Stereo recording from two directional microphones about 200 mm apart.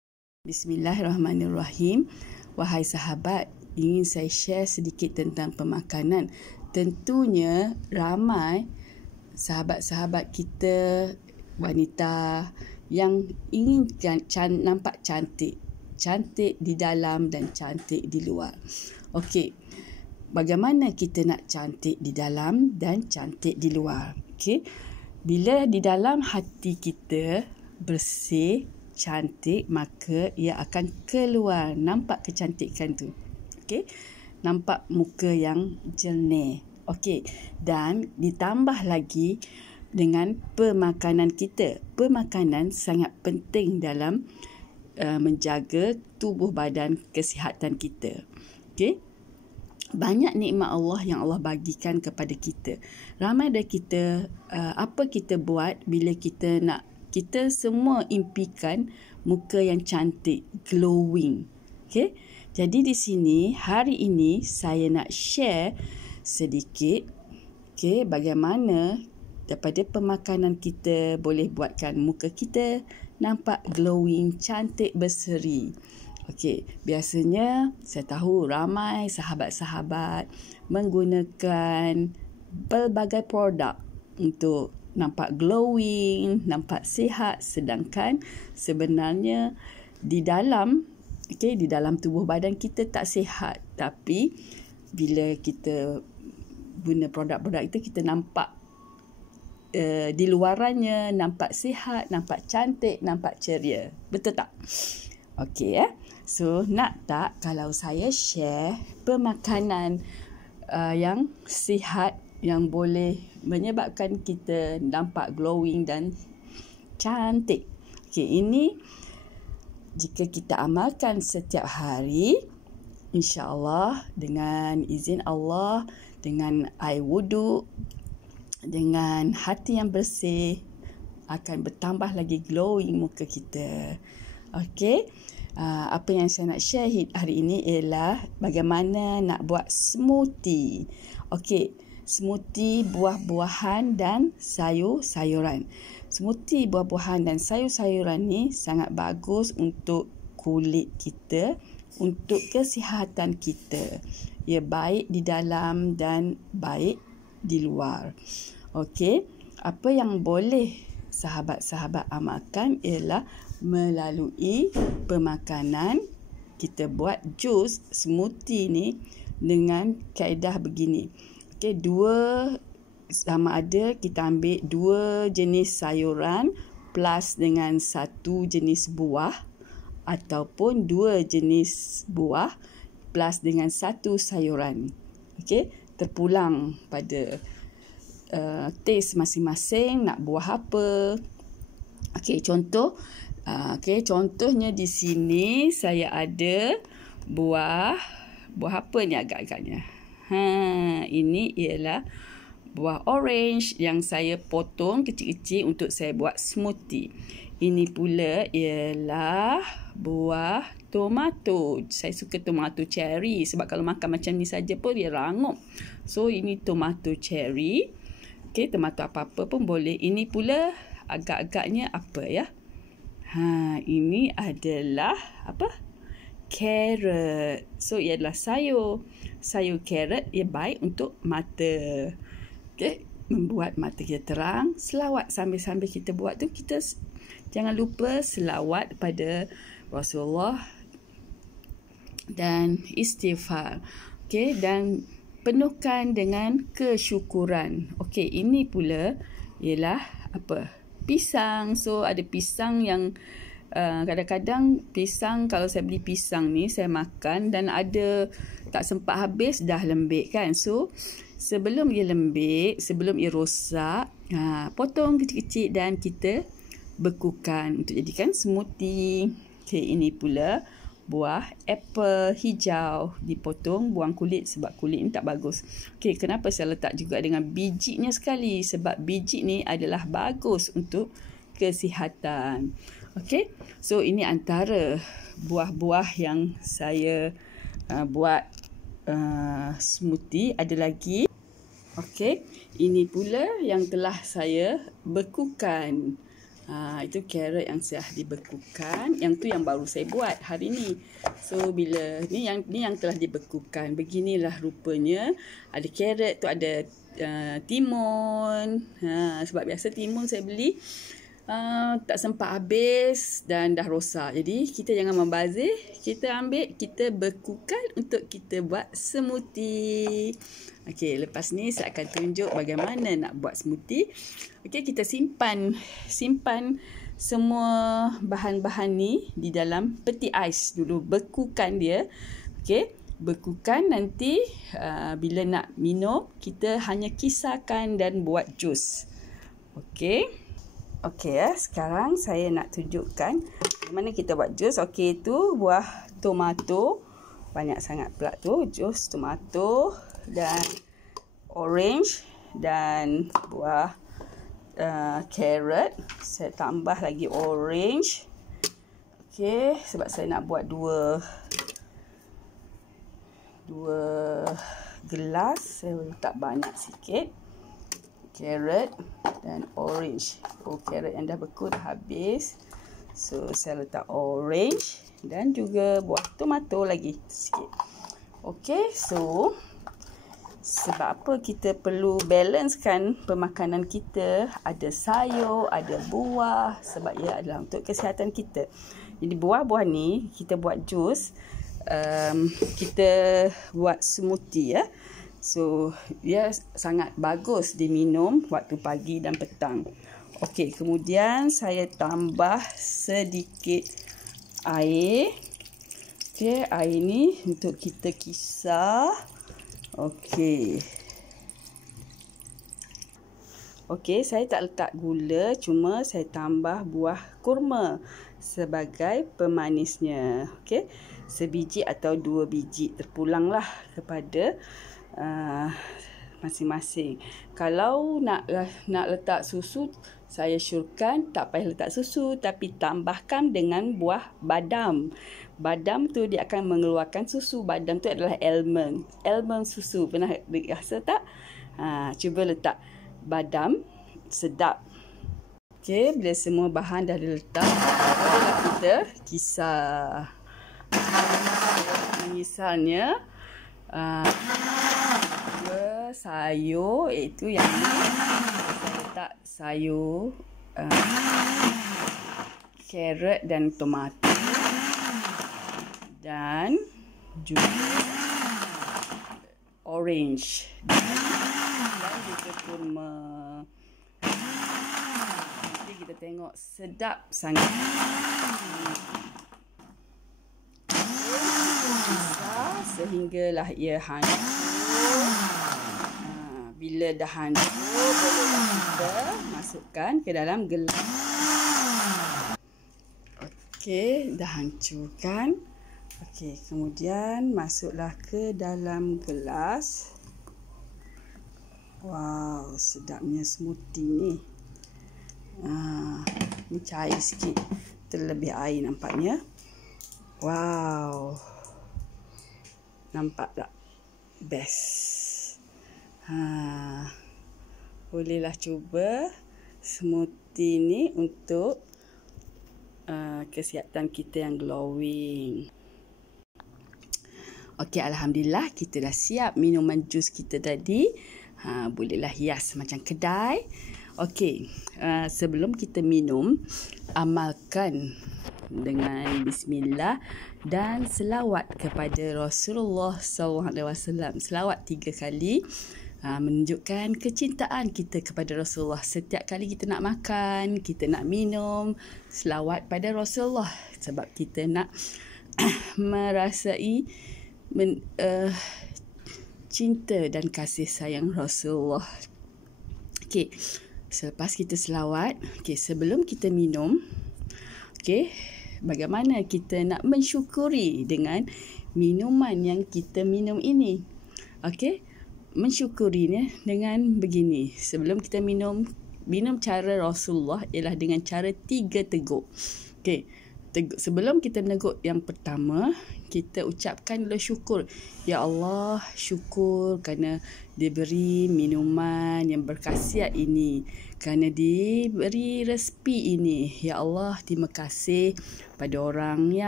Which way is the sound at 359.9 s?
Centre (ahead or behind).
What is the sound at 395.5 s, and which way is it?
Speech, 5° right (ahead or behind).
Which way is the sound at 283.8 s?
5° left (ahead or behind).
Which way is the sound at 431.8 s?
5° right (ahead or behind).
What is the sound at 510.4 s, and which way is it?
Speech, 5° left (ahead or behind).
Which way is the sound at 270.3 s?
5° right (ahead or behind).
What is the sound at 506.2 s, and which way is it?
Computer keyboard, 40° right (ahead or behind).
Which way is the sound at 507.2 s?
40° right (ahead or behind).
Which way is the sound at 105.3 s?
15° left (ahead or behind).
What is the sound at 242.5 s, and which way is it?
Speech, 5° right (ahead or behind).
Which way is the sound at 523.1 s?
Centre (ahead or behind).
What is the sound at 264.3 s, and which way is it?
Speech, 5° right (ahead or behind).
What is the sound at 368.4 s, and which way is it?
Speech, 10° right (ahead or behind).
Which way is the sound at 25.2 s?
5° left (ahead or behind).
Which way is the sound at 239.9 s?
10° right (ahead or behind).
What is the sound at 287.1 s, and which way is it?
Speech, 15° left (ahead or behind).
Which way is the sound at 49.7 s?
5° left (ahead or behind).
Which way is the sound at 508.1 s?
10° right (ahead or behind).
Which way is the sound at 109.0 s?
5° left (ahead or behind).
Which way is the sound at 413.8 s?
Centre (ahead or behind).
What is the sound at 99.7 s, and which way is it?
Speech, 10° left (ahead or behind).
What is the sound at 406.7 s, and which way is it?
Speech, centre (ahead or behind).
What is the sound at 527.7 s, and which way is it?
Speech, 5° left (ahead or behind).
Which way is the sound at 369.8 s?
10° left (ahead or behind).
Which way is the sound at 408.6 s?
Centre (ahead or behind).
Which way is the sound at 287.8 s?
15° left (ahead or behind).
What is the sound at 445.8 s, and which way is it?
A woman's voice, 5° left (ahead or behind).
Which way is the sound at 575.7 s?
Centre (ahead or behind).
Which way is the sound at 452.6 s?
10° right (ahead or behind).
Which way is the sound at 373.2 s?
20° right (ahead or behind).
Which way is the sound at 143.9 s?
15° left (ahead or behind).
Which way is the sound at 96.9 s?
10° left (ahead or behind).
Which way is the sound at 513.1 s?
5° left (ahead or behind).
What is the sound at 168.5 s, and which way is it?
Speech, 10° left (ahead or behind).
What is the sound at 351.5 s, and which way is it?
A woman's voice, centre (ahead or behind).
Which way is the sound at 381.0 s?
5° right (ahead or behind).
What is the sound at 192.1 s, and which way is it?
Speech, 10° left (ahead or behind).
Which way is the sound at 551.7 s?
Centre (ahead or behind).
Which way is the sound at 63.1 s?
5° left (ahead or behind).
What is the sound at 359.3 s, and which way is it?
A woman's voice, centre (ahead or behind).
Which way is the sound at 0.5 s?
10° left (ahead or behind).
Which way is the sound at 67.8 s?
15° left (ahead or behind).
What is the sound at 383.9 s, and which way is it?
Speech, 5° right (ahead or behind).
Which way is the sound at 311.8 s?
5° left (ahead or behind).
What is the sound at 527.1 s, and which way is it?
Chewing, 5° left (ahead or behind).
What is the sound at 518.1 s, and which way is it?
Speech, 5° left (ahead or behind).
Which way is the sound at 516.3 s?
5° left (ahead or behind).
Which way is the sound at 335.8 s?
Centre (ahead or behind).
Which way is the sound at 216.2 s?
5° right (ahead or behind).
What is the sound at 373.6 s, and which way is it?
Speech, centre (ahead or behind).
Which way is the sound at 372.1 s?
30° left (ahead or behind).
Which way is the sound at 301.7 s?
Centre (ahead or behind).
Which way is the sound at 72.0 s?
10° left (ahead or behind).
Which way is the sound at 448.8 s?
Centre (ahead or behind).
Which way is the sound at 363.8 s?
5° left (ahead or behind).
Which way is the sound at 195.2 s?
Centre (ahead or behind).